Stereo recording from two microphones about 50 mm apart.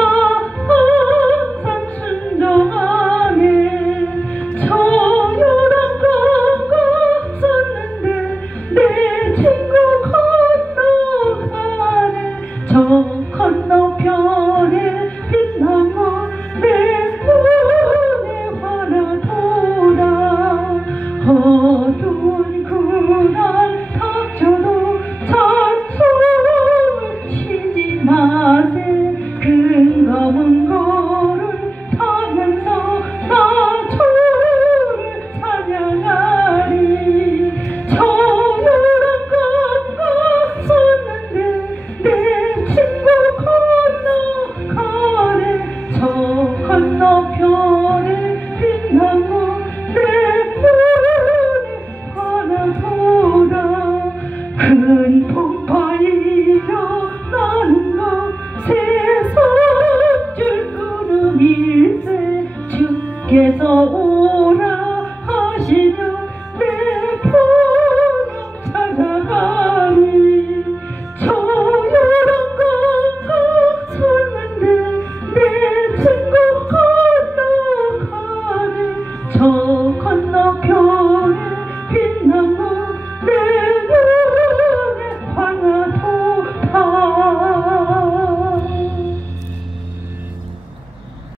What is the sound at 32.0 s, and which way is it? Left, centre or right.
Female singing, left.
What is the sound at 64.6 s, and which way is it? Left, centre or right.
Female singing, left.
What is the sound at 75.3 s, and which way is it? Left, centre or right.
Music, left.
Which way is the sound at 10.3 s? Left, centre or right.
Left.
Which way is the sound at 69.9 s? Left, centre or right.
Left.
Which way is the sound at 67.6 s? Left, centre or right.
Left.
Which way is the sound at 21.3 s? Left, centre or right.
Left.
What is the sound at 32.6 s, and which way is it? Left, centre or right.
Music, left.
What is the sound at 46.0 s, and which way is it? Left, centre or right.
Music, left.